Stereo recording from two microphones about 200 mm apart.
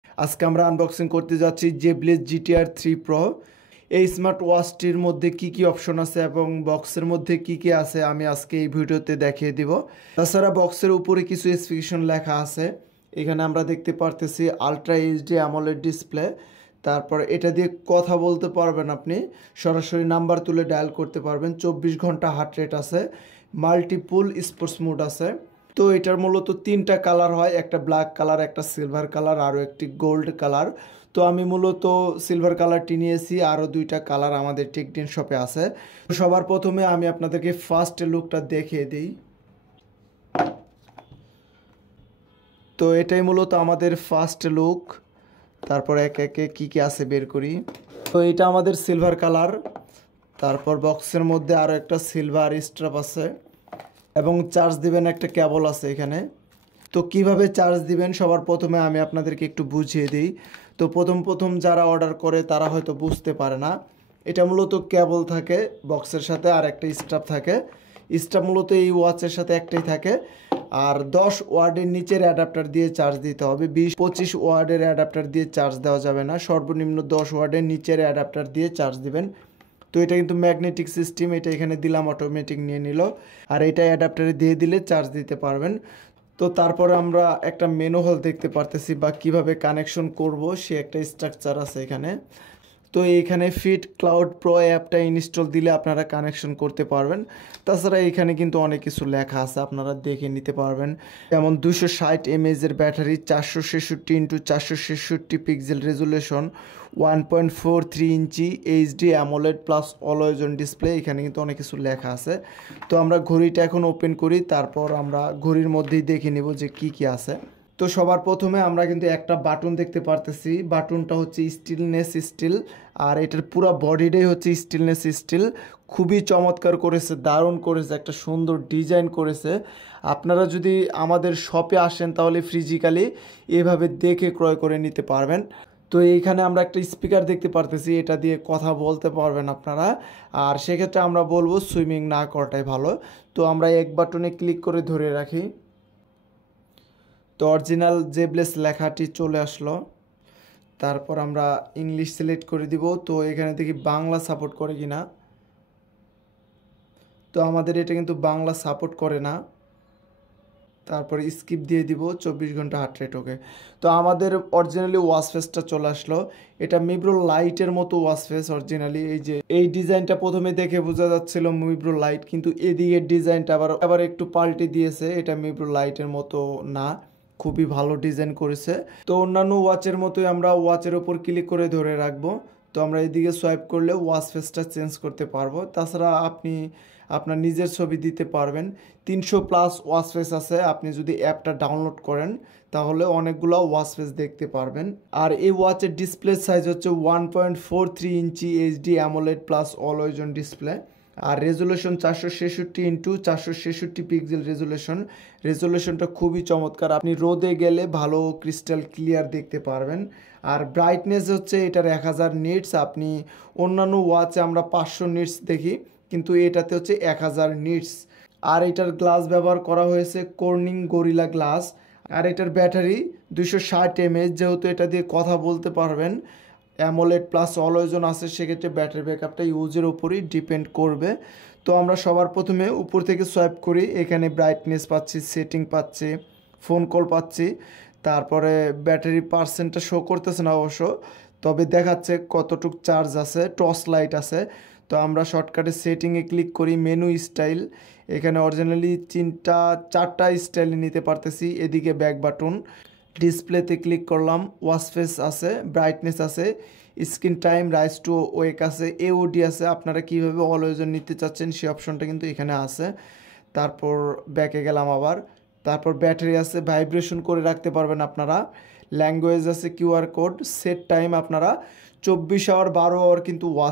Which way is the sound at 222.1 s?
50° right (ahead or behind).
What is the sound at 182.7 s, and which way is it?
Speech, 40° right (ahead or behind).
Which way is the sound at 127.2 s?
30° right (ahead or behind).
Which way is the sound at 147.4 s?
35° right (ahead or behind).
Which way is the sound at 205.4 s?
40° right (ahead or behind).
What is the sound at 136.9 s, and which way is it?
Speech, 30° right (ahead or behind).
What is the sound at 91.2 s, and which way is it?
Speech, 40° right (ahead or behind).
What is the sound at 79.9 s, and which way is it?
Speech, 40° right (ahead or behind).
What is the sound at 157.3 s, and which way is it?
Speech, 40° right (ahead or behind).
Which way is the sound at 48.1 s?
20° right (ahead or behind).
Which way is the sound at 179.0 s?
30° right (ahead or behind).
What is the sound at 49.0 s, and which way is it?
Speech, 40° right (ahead or behind).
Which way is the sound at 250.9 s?
45° right (ahead or behind).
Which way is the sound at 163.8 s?
25° right (ahead or behind).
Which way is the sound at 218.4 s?
20° right (ahead or behind).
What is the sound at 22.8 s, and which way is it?
Speech, 40° right (ahead or behind).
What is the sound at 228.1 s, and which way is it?
Speech, 40° right (ahead or behind).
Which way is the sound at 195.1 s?
30° right (ahead or behind).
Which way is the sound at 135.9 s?
20° right (ahead or behind).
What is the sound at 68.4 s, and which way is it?
Speech, 45° right (ahead or behind).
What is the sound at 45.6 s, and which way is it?
Speech, 50° right (ahead or behind).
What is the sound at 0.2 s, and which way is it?
Speech, 45° right (ahead or behind).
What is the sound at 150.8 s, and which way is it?
Speech, 45° right (ahead or behind).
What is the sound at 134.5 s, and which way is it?
Speech, 35° right (ahead or behind).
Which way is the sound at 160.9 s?
40° right (ahead or behind).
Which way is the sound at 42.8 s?
40° right (ahead or behind).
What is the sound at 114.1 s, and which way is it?
Speech, 50° right (ahead or behind).